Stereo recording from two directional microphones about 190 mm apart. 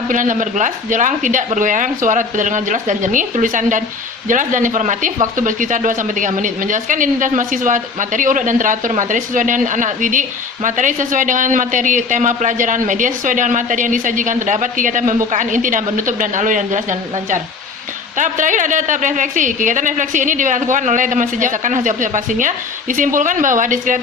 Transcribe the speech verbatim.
Tampilan dan bergelas, jelang tidak bergoyang, suara terdengar jelas dan jernih, tulisan dan jelas dan informatif, waktu berkisar dua sampai tiga menit. Menjelaskan identitas mahasiswa, materi urut dan teratur, materi sesuai dengan anak didik, materi sesuai dengan materi tema pelajaran, media sesuai dengan materi yang disajikan, terdapat kegiatan pembukaan, inti dan penutup, dan alur yang jelas dan lancar. Tahap terakhir ada tahap refleksi. Kegiatan refleksi ini dilakukan oleh teman sejak akan hasil observasinya. Disimpulkan bahwa diskretif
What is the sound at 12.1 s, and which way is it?
A woman's voice, 40° right (ahead or behind).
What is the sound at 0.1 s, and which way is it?
Speech, 45° right (ahead or behind).